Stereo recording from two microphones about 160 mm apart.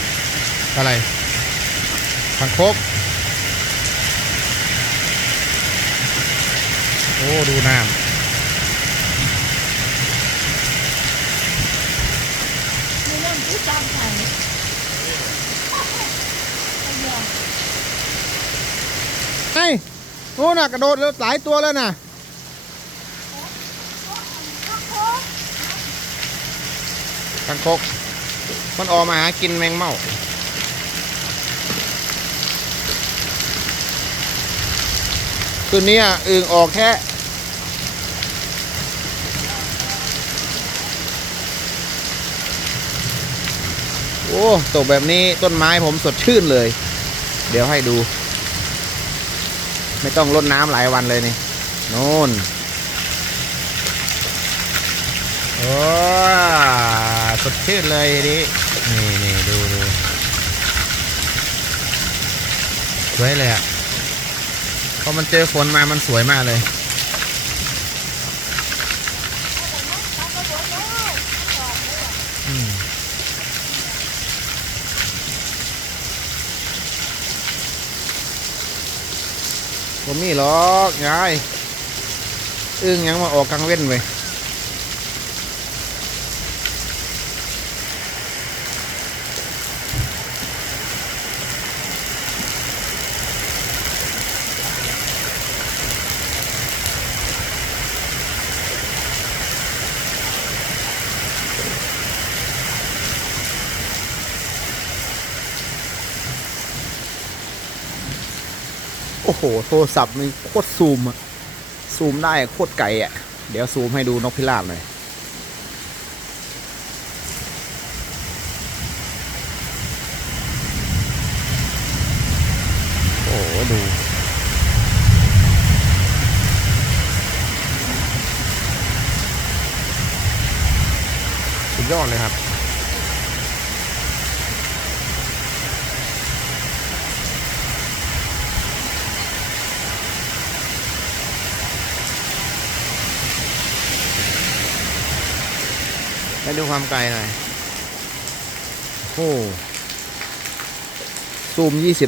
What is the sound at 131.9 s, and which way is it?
Speech, 10° right (ahead or behind).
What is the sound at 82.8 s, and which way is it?
Speech, 5° right (ahead or behind).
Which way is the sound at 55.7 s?
10° right (ahead or behind).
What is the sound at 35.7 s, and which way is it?
Speech, 5° left (ahead or behind).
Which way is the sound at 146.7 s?
5° right (ahead or behind).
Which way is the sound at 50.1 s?
10° right (ahead or behind).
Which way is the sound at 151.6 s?
10° right (ahead or behind).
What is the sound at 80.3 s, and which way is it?
Speech, 5° right (ahead or behind).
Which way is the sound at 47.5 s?
5° right (ahead or behind).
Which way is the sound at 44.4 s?
Centre (ahead or behind).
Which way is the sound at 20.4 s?
5° left (ahead or behind).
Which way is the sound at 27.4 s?
5° right (ahead or behind).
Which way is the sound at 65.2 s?
10° right (ahead or behind).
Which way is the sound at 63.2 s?
10° right (ahead or behind).